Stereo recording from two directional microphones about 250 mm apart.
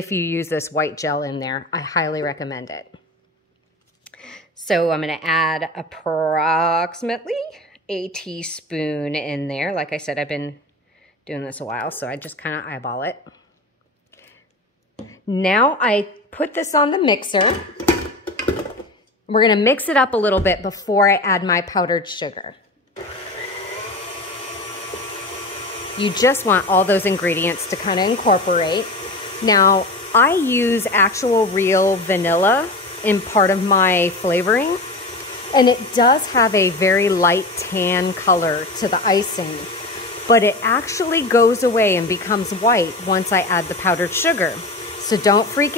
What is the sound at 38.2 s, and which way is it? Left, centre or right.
Speech, left.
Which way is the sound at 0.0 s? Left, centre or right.
Centre.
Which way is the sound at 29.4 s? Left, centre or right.
Centre.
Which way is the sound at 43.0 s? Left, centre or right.
Left.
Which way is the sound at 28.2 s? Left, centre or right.
Left.